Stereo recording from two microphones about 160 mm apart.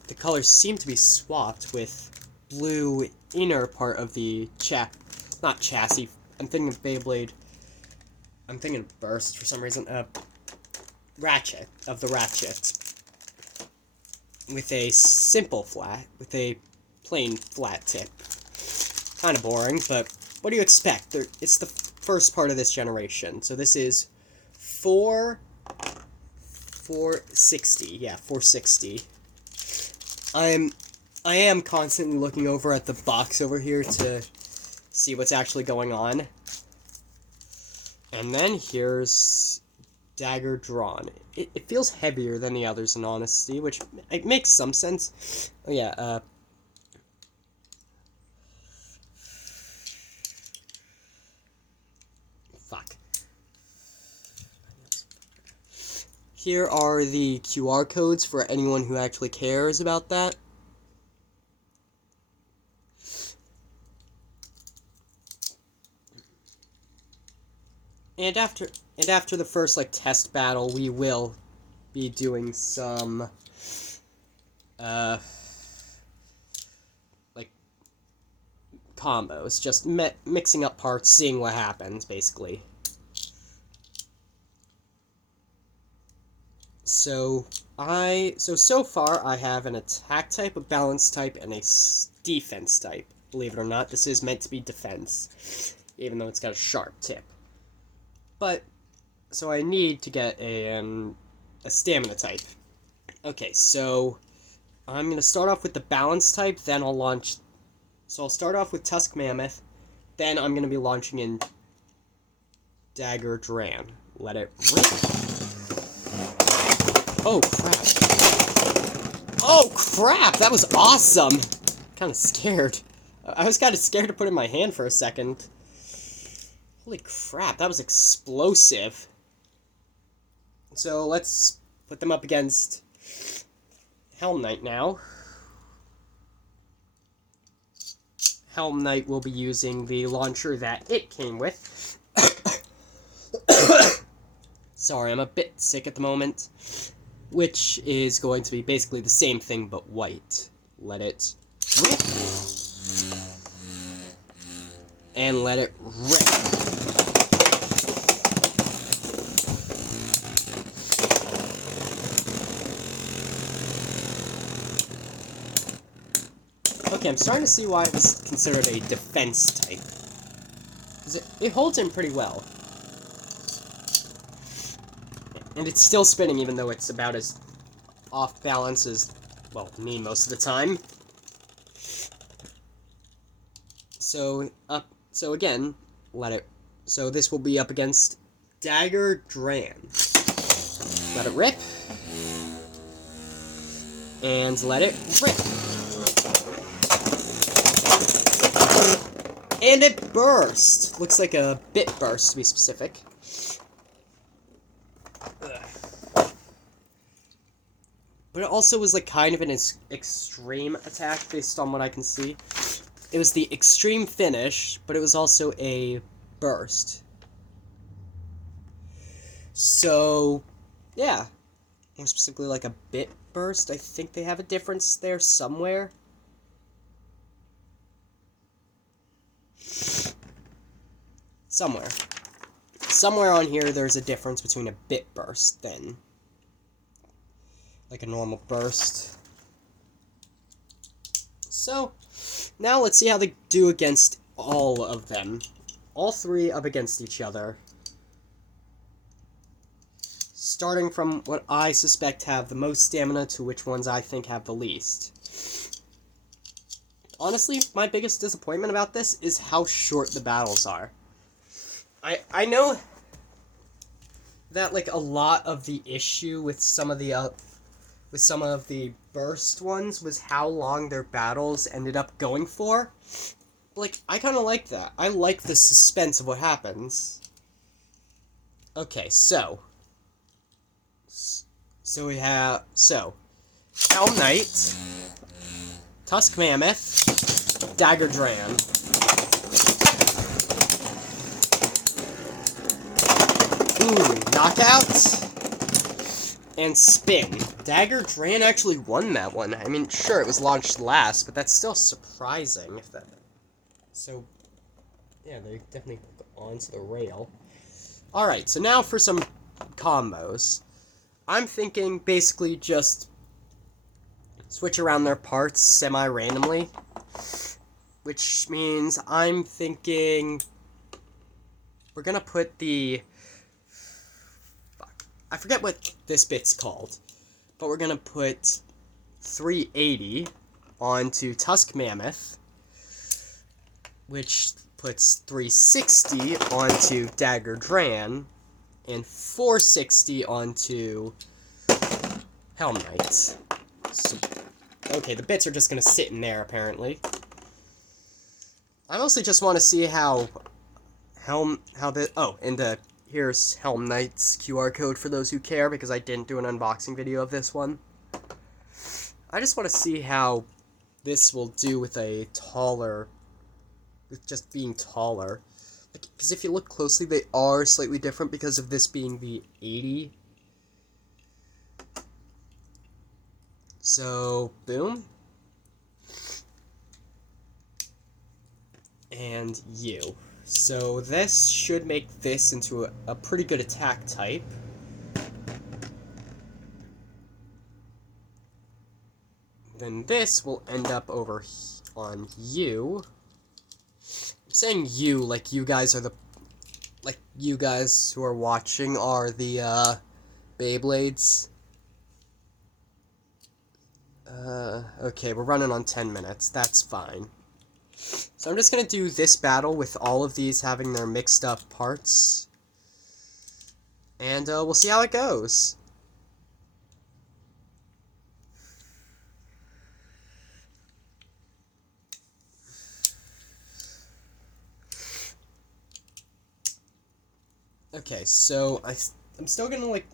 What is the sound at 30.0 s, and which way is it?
Crumpling, 25° left (ahead or behind).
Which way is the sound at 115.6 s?
25° left (ahead or behind).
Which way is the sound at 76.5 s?
30° left (ahead or behind).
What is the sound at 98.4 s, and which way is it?
Speech, 35° left (ahead or behind).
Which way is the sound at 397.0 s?
30° left (ahead or behind).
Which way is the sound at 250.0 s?
20° left (ahead or behind).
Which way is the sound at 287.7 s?
30° left (ahead or behind).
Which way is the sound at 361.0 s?
35° left (ahead or behind).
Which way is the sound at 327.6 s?
35° left (ahead or behind).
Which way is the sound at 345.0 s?
50° left (ahead or behind).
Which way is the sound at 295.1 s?
5° left (ahead or behind).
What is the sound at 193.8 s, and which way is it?
Mains hum, 10° left (ahead or behind).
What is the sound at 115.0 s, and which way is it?
Breaking, 10° left (ahead or behind).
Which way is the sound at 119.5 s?
35° left (ahead or behind).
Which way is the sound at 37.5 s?
35° left (ahead or behind).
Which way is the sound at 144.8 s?
40° left (ahead or behind).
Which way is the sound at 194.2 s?
30° left (ahead or behind).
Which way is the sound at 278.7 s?
30° left (ahead or behind).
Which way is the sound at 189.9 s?
15° left (ahead or behind).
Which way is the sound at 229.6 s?
45° left (ahead or behind).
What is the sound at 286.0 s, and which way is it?
Speech, 35° left (ahead or behind).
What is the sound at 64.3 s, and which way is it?
Typing, 20° left (ahead or behind).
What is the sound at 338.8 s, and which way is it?
Speech, 35° left (ahead or behind).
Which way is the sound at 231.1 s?
40° left (ahead or behind).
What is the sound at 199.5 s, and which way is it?
Speech, 40° left (ahead or behind).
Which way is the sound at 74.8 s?
30° left (ahead or behind).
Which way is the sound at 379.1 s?
45° left (ahead or behind).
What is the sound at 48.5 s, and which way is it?
Snort, 35° left (ahead or behind).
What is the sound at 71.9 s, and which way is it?
Speech, 30° left (ahead or behind).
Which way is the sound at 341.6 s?
5° left (ahead or behind).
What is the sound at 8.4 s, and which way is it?
Speech, 50° left (ahead or behind).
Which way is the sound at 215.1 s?
40° left (ahead or behind).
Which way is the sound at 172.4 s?
10° left (ahead or behind).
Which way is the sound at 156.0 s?
15° left (ahead or behind).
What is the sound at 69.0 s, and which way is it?
Speech, 45° left (ahead or behind).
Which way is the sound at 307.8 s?
30° left (ahead or behind).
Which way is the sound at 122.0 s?
35° left (ahead or behind).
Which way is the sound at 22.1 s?
45° left (ahead or behind).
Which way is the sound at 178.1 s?
30° left (ahead or behind).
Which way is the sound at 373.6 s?
25° left (ahead or behind).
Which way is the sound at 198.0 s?
10° left (ahead or behind).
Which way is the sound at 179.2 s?
10° left (ahead or behind).